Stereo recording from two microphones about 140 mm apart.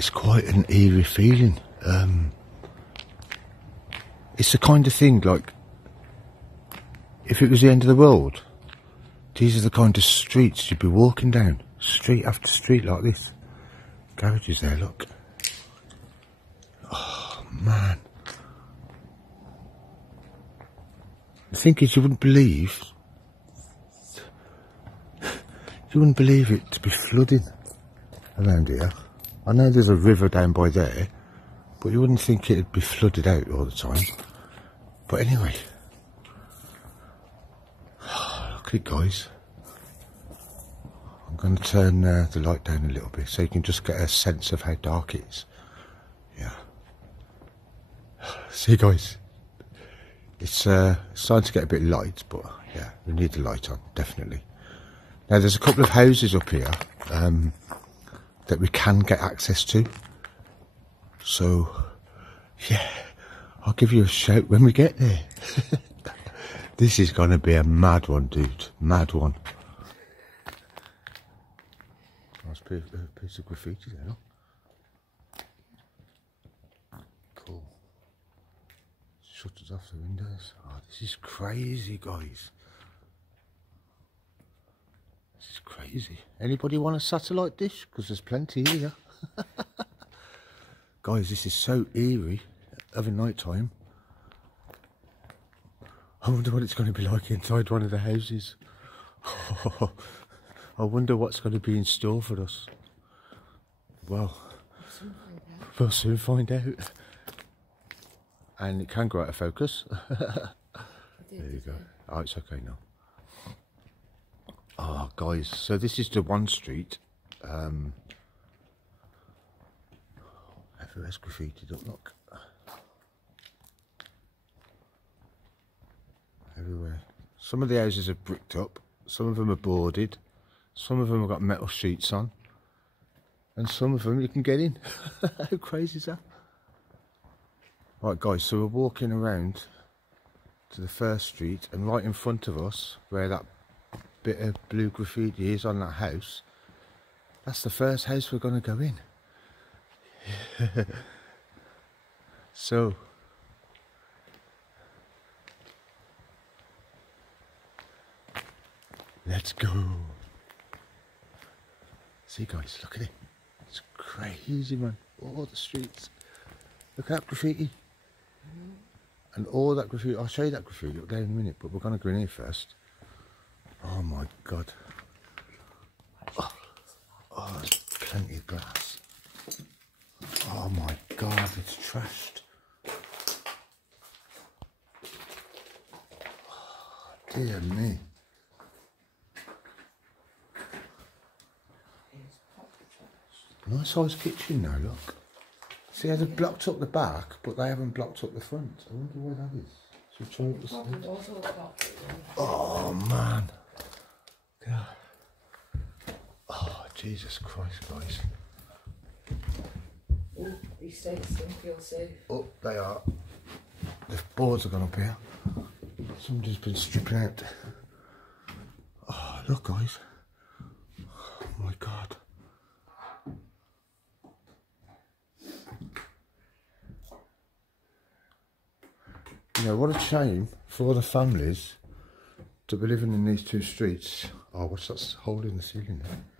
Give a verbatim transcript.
It's quite an eerie feeling. Um, it's the kind of thing, like, if it was the end of the world, these are the kind of streets you'd be walking down, street after street like this. Garages there, look. Oh, man. The thing is, you wouldn't believe, you wouldn't believe it to be flooding around here. I know there's a river down by there, but you wouldn't think it'd be flooded out all the time. But anyway, oh, look at it, guys. I'm going to turn uh, the light down a little bit so you can just get a sense of how dark it is. Yeah. See, guys, it's uh, starting to get a bit light, but yeah, we need the light on, definitely. Now, there's a couple of houses up here um, that we can get access to. So, yeah, I'll give you a shout when we get there. This is going to be a mad one, dude. Mad one. Nice piece of graffiti there, huh? Cool. Shutters off the windows. Oh, this is crazy, guys. This is crazy. Anybody want a satellite dish? Because there's plenty here. Guys, this is so eerie of a night time. I wonder what it's going to be like inside one of the houses. Oh, I wonder what's going to be in store for us. Well, we'll soon find out. And it can go out of focus. There you go. Oh, it's okay now. Oh, guys, so this is the one street. Um, everywhere's graffitied up, look. Everywhere. Some of the houses are bricked up, some of them are boarded, some of them have got metal sheets on, and some of them you can get in. How crazy is that? Right, guys, so we're walking around to the first street, and right in front of us, where that bit of blue graffiti is on that house, that's the first house we're going to go in. So let's go. See, guys, look at it. It's crazy, man. All the streets. Look at that graffiti. And all that graffiti. I'll show you that graffiti up there in a minute, but we're going to go in here first. Oh my god. Oh, oh, there's plenty of glass. Oh my god, it's trashed. Oh, dear me. Nice size kitchen now, look. See how they've blocked up the back, but they haven't blocked up the front. I wonder why that is. Should we try up the side? Oh man. God. Oh, Jesus Christ, guys. Oh, these stairs don't feel safe. Oh, they are. The boards have gone up here. Somebody's been stripping out. Oh, look, guys. Oh my God. You know, what a shame for all the families to be living in these two streets. Oh, what's that hole in the ceiling there?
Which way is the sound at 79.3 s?
Centre (ahead or behind).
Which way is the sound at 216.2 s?
45° left (ahead or behind).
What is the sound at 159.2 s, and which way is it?
Speech, 5° left (ahead or behind).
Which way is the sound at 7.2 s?
10° left (ahead or behind).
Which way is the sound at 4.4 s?
5° left (ahead or behind).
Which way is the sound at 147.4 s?
5° left (ahead or behind).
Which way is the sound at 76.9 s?
Centre (ahead or behind).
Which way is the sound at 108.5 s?
5° left (ahead or behind).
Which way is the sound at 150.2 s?
5° left (ahead or behind).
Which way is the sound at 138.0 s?
20° left (ahead or behind).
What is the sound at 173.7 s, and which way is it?
Speech, 15° left (ahead or behind).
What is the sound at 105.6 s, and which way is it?
Speech, 10° left (ahead or behind).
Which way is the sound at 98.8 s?
15° left (ahead or behind).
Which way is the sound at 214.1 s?
20° left (ahead or behind).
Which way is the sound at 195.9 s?
20° left (ahead or behind).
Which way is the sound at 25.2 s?
Centre (ahead or behind).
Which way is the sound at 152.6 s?
5° left (ahead or behind).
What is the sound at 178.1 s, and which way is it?
Speech, 15° left (ahead or behind).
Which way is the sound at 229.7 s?
30° left (ahead or behind).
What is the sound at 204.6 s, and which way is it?
Sigh, 5° left (ahead or behind).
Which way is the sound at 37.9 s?
Centre (ahead or behind).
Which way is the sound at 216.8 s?
25° left (ahead or behind).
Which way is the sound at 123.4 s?
50° right (ahead or behind).